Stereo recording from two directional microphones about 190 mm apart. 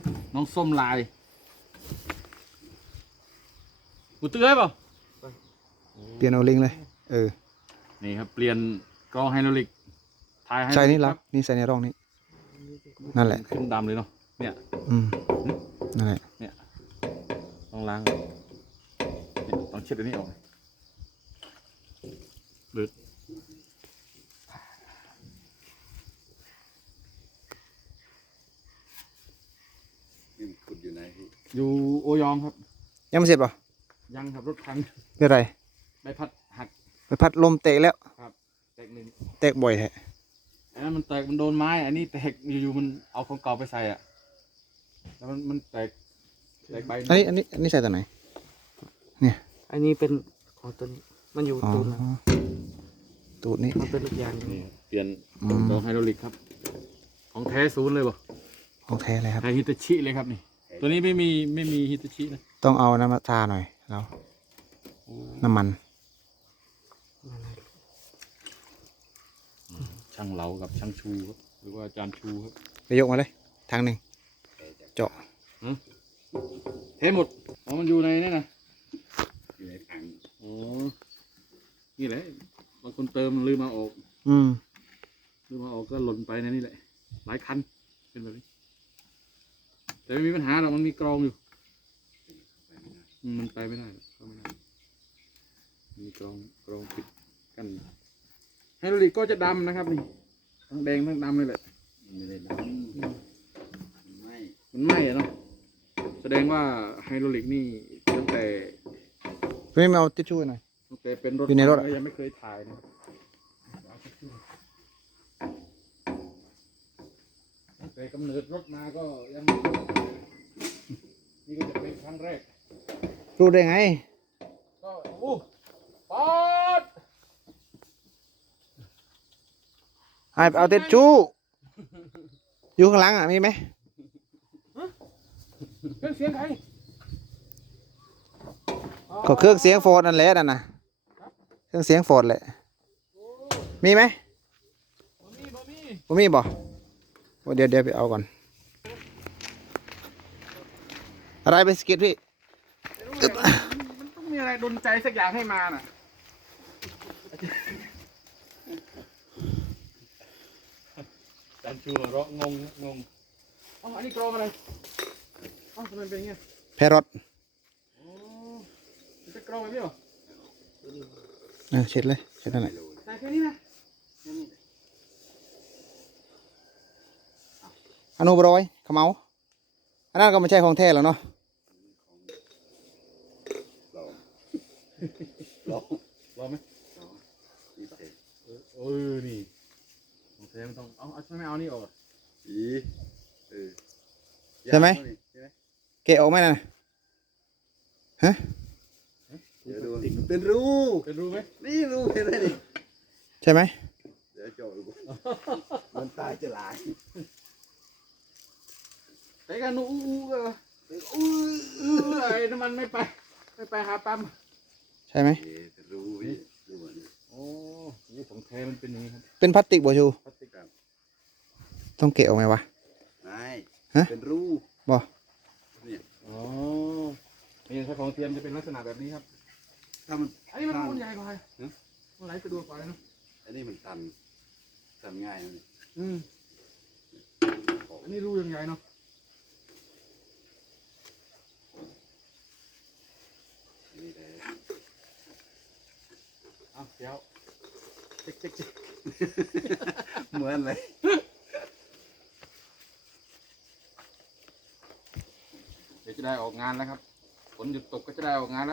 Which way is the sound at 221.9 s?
40° right (ahead or behind).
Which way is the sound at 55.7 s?
30° right (ahead or behind).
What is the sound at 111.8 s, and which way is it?
Speech, 25° left (ahead or behind).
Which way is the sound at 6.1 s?
35° right (ahead or behind).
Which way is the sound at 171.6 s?
30° right (ahead or behind).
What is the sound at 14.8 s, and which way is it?
Speech, 35° right (ahead or behind).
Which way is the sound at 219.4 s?
30° right (ahead or behind).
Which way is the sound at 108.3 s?
15° left (ahead or behind).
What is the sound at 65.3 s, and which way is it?
Speech, 20° right (ahead or behind).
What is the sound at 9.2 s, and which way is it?
Speech, 15° right (ahead or behind).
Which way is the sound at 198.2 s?
40° right (ahead or behind).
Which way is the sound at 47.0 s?
30° right (ahead or behind).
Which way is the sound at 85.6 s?
20° left (ahead or behind).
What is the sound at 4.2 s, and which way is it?
Speech, 30° right (ahead or behind).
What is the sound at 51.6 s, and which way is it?
Speech, 30° right (ahead or behind).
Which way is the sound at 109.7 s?
20° right (ahead or behind).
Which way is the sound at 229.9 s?
35° right (ahead or behind).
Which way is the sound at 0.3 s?
25° right (ahead or behind).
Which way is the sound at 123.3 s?
50° right (ahead or behind).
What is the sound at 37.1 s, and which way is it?
Speech, 10° right (ahead or behind).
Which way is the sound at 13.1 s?
30° right (ahead or behind).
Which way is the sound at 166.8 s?
40° right (ahead or behind).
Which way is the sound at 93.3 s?
20° left (ahead or behind).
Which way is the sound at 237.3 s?
10° left (ahead or behind).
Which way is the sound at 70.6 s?
25° right (ahead or behind).